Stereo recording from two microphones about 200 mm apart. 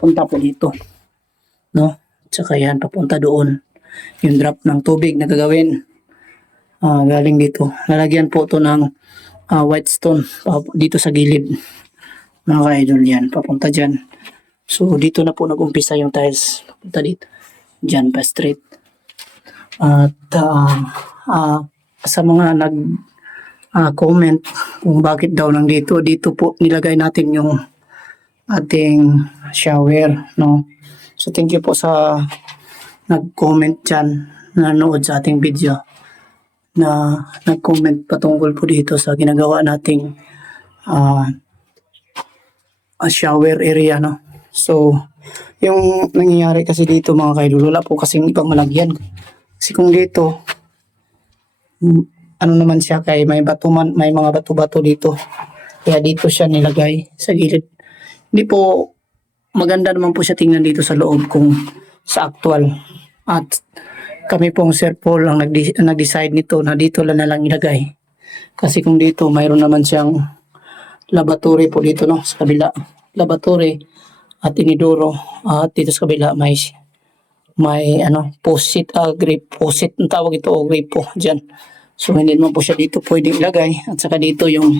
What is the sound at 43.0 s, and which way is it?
Speech, 15° right (ahead or behind).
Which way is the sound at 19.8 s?
5° right (ahead or behind).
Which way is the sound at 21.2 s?
10° right (ahead or behind).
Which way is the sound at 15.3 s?
25° left (ahead or behind).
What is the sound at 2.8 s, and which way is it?
Speech, centre (ahead or behind).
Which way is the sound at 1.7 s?
Centre (ahead or behind).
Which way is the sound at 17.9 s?
30° left (ahead or behind).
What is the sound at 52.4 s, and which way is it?
Speech, 10° right (ahead or behind).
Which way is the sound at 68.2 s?
20° right (ahead or behind).